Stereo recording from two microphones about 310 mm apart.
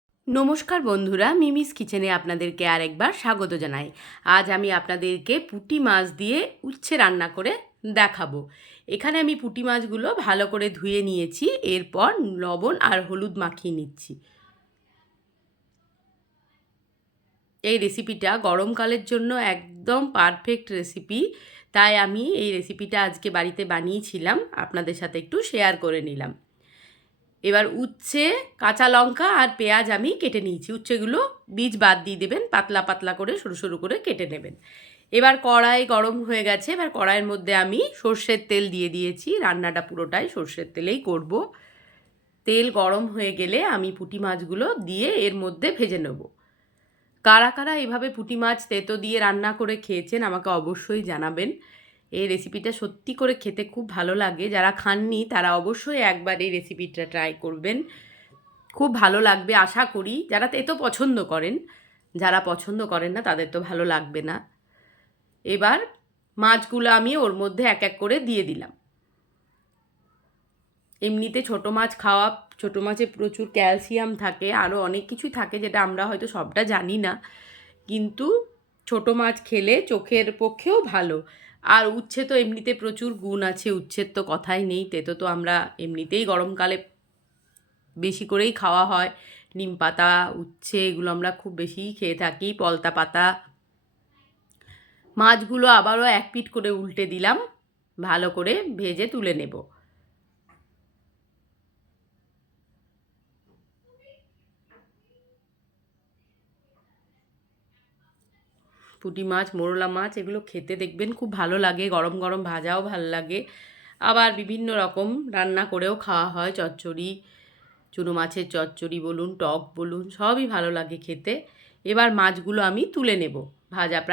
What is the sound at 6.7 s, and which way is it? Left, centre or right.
A woman's voice, centre.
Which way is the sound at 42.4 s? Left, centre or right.
Centre.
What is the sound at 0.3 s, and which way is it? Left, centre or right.
A woman's voice, centre.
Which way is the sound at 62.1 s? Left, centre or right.
Centre.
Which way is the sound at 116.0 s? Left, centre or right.
Centre.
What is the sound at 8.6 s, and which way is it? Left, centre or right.
Speech, left.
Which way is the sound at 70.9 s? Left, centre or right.
Centre.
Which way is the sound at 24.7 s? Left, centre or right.
Centre.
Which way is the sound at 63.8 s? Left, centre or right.
Centre.